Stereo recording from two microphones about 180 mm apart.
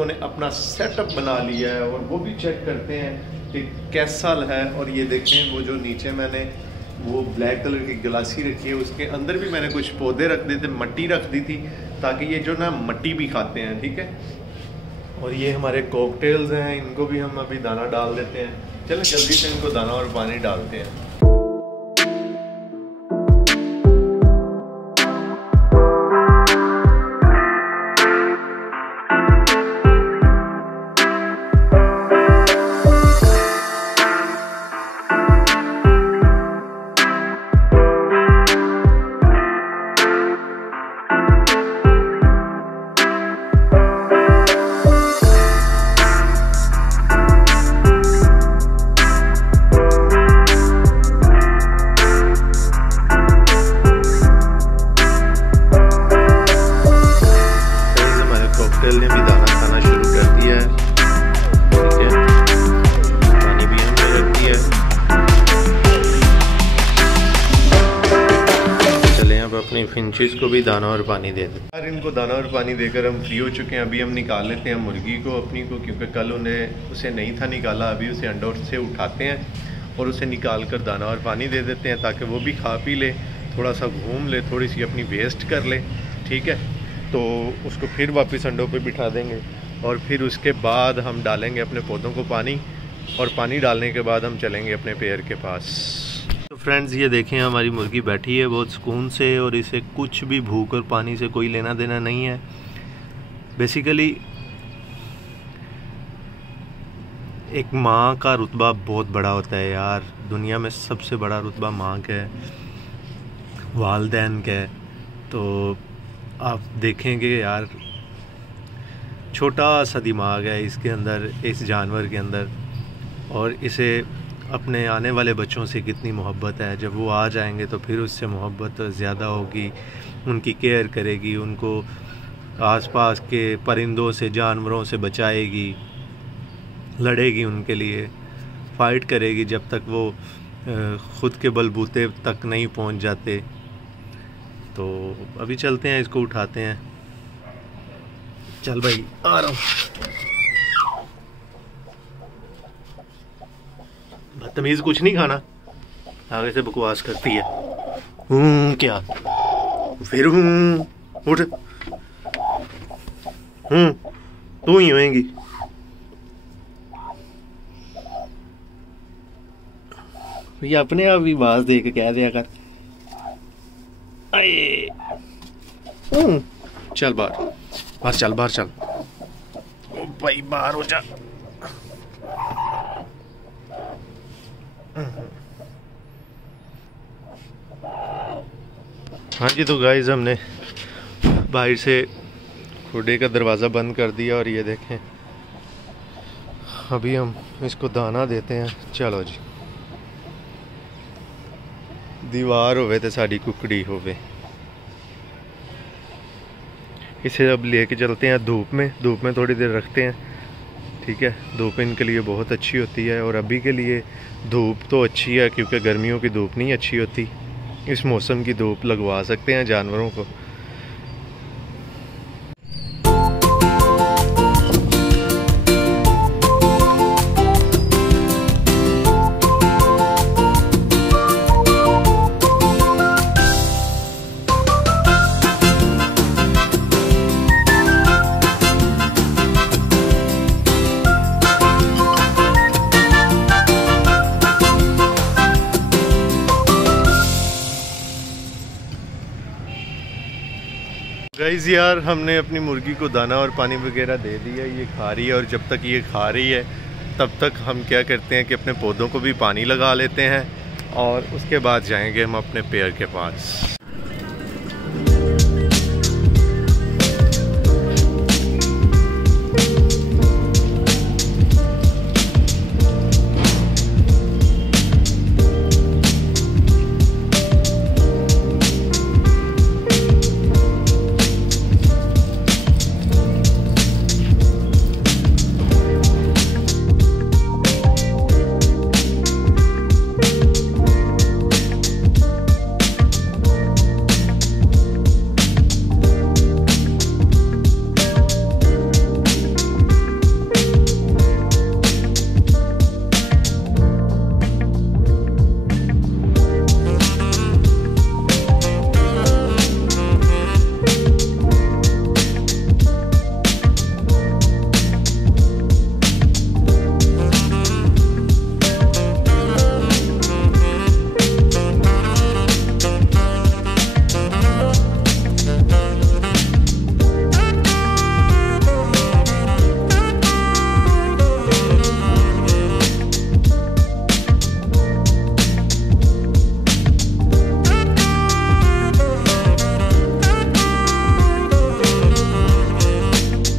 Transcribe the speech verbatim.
उन्होंने अपना सेटअप बना लिया है और वो भी चेक करते हैं कि कैसा है। और ये देखें वो जो नीचे मैंने वो ब्लैक कलर की गिलासी रखी है, उसके अंदर भी मैंने कुछ पौधे रख दिए थे, मिट्टी रख दी थी ताकि ये जो ना मिट्टी भी खाते हैं, ठीक है। और ये हमारे कॉकटेल्स हैं, इनको भी हम अभी दाना डाल देते हैं। चलो जल्दी से इनको दाना और पानी डालते हैं। ने भी दाना खाना शुरू कर दिया है, ठीक है। पानी भी हमने रख दिया है। चले अब अपनी फिंचेस को भी दाना और पानी दे दें। यार इनको दाना और पानी देकर हम फ्री हो चुके हैं। अभी हम निकाल लेते हैं मुर्गी को अपनी को, क्योंकि कल उन्हें उसे नहीं था निकाला। अभी उसे अंडों से उठाते हैं और उसे निकाल कर दाना और पानी दे देते हैं ताकि वो भी खा पी ले, थोड़ा सा घूम ले, थोड़ी सी अपनी वेस्ट कर ले, ठीक है। तो उसको फिर वापस अंडों पे बिठा देंगे और फिर उसके बाद हम डालेंगे अपने पौधों को पानी, और पानी डालने के बाद हम चलेंगे अपने पेड़ के पास। तो फ्रेंड्स ये देखें हमारी मुर्गी बैठी है बहुत सुकून से, और इसे कुछ भी भूख और पानी से कोई लेना देना नहीं है। बेसिकली एक माँ का रुतबा बहुत बड़ा होता है यार, दुनिया में सबसे बड़ा रुतबा माँ का है, वालिदैन का है। तो आप देखेंगे यार छोटा सा दिमाग है इसके अंदर, इस जानवर के अंदर, और इसे अपने आने वाले बच्चों से कितनी मोहब्बत है। जब वो आ जाएंगे तो फिर उससे मोहब्बत ज़्यादा होगी, उनकी केयर करेगी, उनको आसपास के परिंदों से जानवरों से बचाएगी, लड़ेगी उनके लिए, फ़ाइट करेगी जब तक वो ख़ुद के बलबूते तक नहीं पहुंच जाते। तो अभी चलते हैं, इसको उठाते हैं। चल भाई आ रहा हूँ। बदतमीज़ कुछ नहीं खाना, आगे से बकवास करती है। हूँ क्या फिर हूँ उठ, हूँ तू ही होएंगी। ये अपने आप ही आवाज दे के कह दिया कर, आए चल बाहर बाहर चल बाहर चल ओ भाई बाहर हो जा। हाँ जी, तो गाइस हमने बाहर से खुडे का दरवाज़ा बंद कर दिया और ये देखें अभी हम इसको दाना देते हैं। चलो जी, दीवार होवे तो साड़ी कुकड़ी होवे। इसे अब लेके चलते हैं धूप में, धूप में थोड़ी देर रखते हैं, ठीक है। धूप इनके लिए बहुत अच्छी होती है और अभी के लिए धूप तो अच्छी है क्योंकि गर्मियों की धूप नहीं अच्छी होती। इस मौसम की धूप लगवा सकते हैं जानवरों को। गाइस यार, हमने अपनी मुर्गी को दाना और पानी वगैरह दे दिया, ये खा रही है। और जब तक ये खा रही है तब तक हम क्या करते हैं कि अपने पौधों को भी पानी लगा लेते हैं और उसके बाद जाएंगे हम अपने पेड़ के पास।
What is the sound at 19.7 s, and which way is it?
Speech, 5° right (ahead or behind).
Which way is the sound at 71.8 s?
10° left (ahead or behind).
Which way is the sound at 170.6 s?
35° left (ahead or behind).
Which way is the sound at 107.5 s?
10° right (ahead or behind).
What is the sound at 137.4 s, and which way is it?
Speech, 10° right (ahead or behind).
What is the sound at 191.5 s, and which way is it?
Speech, centre (ahead or behind).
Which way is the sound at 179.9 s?
20° left (ahead or behind).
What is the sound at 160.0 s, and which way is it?
Speech, 10° left (ahead or behind).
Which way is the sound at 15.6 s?
5° right (ahead or behind).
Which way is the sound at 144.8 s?
10° right (ahead or behind).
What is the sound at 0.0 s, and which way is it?
A man's voice, 5° right (ahead or behind).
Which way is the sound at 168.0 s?
35° left (ahead or behind).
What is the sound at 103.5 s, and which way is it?
Speech, 10° right (ahead or behind).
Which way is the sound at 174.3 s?
40° left (ahead or behind).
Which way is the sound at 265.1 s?
Centre (ahead or behind).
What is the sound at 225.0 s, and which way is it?
Music, centre (ahead or behind).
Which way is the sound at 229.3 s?
Centre (ahead or behind).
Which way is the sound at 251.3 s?
Centre (ahead or behind).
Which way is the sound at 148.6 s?
15° right (ahead or behind).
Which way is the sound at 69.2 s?
20° left (ahead or behind).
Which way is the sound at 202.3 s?
15° right (ahead or behind).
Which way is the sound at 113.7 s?
10° right (ahead or behind).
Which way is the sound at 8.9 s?
5° right (ahead or behind).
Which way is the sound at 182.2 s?
25° left (ahead or behind).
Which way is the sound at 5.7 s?
20° right (ahead or behind).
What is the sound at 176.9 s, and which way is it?
Speech, 30° left (ahead or behind).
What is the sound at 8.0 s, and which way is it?
A man's voice, 20° right (ahead or behind).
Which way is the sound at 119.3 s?
10° right (ahead or behind).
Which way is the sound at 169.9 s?
25° left (ahead or behind).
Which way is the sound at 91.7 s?
Centre (ahead or behind).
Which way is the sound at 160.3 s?
15° left (ahead or behind).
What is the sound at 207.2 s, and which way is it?
Speech, 5° left (ahead or behind).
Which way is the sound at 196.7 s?
5° left (ahead or behind).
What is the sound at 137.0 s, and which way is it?
Speech, 10° right (ahead or behind).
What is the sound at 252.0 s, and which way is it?
Speech, 5° right (ahead or behind).